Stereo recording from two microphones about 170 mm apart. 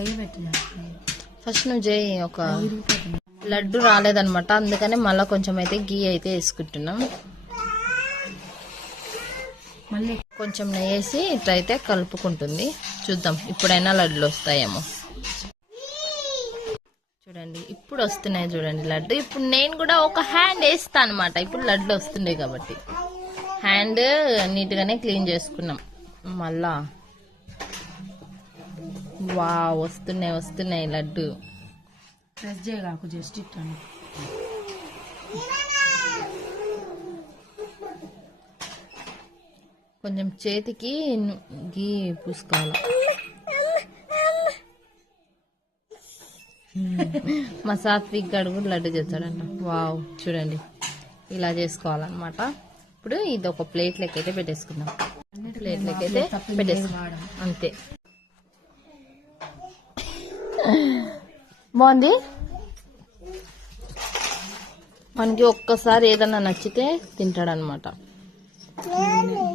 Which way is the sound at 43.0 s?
35° left (ahead or behind).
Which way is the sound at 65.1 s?
5° left (ahead or behind).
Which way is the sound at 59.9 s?
35° left (ahead or behind).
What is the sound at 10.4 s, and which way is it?
A woman's voice, 5° left (ahead or behind).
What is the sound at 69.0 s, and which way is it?
Speech, 20° left (ahead or behind).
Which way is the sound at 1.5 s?
Centre (ahead or behind).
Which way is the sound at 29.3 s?
Centre (ahead or behind).